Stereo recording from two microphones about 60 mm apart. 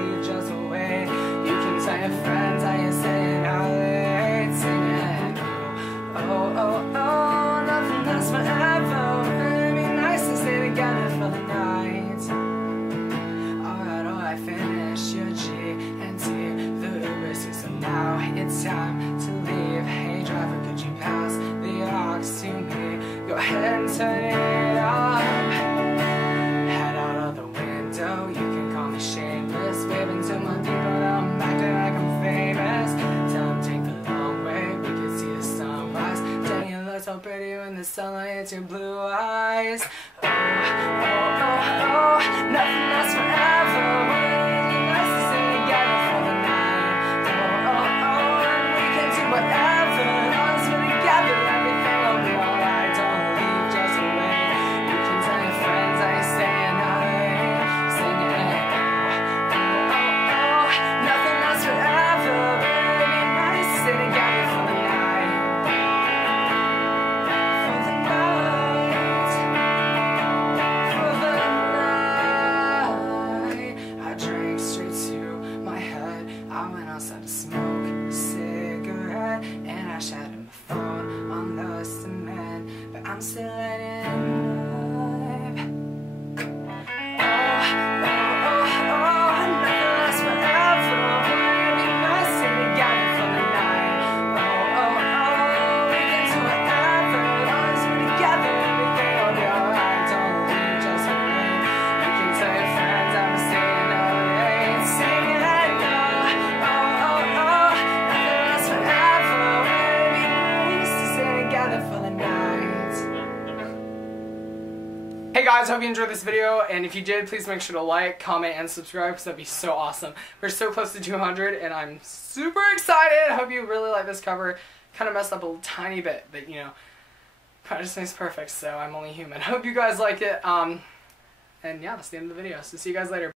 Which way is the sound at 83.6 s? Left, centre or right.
Centre.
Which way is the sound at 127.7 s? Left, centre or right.
Centre.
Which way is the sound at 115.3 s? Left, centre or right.
Centre.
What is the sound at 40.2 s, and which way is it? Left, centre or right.
Music, centre.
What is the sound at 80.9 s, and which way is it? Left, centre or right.
Music, centre.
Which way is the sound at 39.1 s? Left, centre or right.
Centre.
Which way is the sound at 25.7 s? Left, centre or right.
Left.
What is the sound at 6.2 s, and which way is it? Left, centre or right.
Music, centre.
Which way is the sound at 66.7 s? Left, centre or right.
Centre.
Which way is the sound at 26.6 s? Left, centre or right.
Centre.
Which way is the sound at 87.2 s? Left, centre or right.
Centre.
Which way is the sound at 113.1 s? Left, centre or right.
Centre.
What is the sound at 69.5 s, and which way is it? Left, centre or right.
Music, centre.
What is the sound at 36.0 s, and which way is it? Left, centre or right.
Music, centre.